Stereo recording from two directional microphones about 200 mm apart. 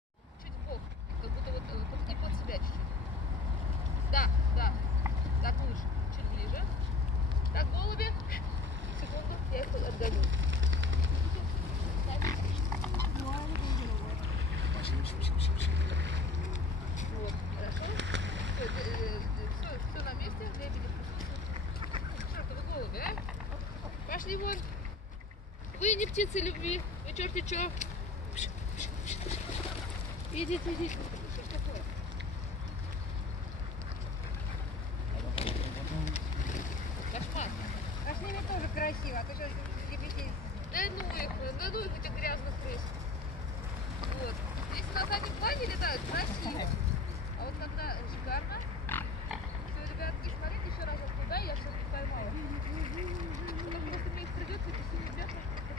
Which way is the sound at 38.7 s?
45° left (ahead or behind).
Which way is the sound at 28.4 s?
35° left (ahead or behind).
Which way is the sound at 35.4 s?
25° left (ahead or behind).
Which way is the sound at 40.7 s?
45° left (ahead or behind).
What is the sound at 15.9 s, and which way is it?
Boat, 60° right (ahead or behind).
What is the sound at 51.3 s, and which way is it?
Speech, 50° left (ahead or behind).